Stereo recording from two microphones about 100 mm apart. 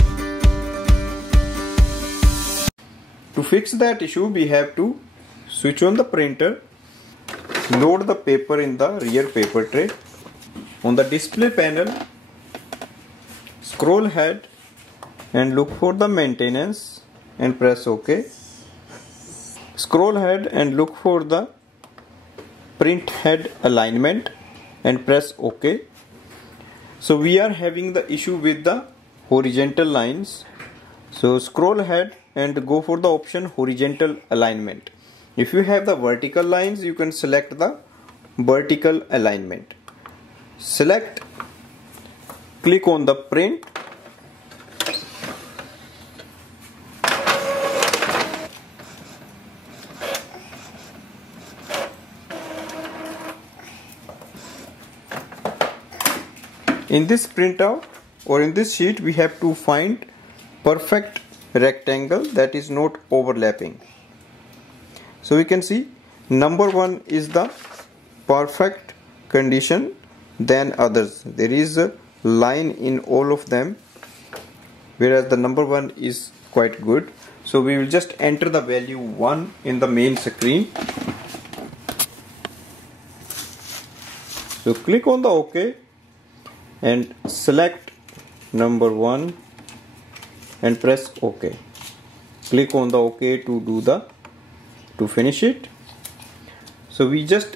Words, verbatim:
To fix that issue, we have to switch on the printer, load the paper in the rear paper tray. On the display panel, scroll ahead and look for the maintenance and press OK. Scroll ahead and look for the print head alignment and press OK. So we are having the issue with the horizontal lines. So scroll ahead and go for the option horizontal alignment. If you have the vertical lines, you can select the vertical alignment. Select, click on the print, in this printout or in this sheet we have to find perfect rectangle that is not overlapping. So we can see number one is the perfect condition, then others. There is a line in all of them, whereas the number one is quite good. So we will just enter the value one in the main screen. So click on the OK and select number one and press OK. Click on the OK to do the to finish it. So we just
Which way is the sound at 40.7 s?
40° left (ahead or behind).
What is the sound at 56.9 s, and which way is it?
Speech, 35° left (ahead or behind).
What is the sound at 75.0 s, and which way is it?
Speech, 35° left (ahead or behind).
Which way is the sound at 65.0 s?
35° left (ahead or behind).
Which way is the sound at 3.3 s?
55° left (ahead or behind).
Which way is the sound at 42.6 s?
40° left (ahead or behind).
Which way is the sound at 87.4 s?
40° right (ahead or behind).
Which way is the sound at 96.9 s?
45° right (ahead or behind).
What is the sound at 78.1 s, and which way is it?
Speech, 45° left (ahead or behind).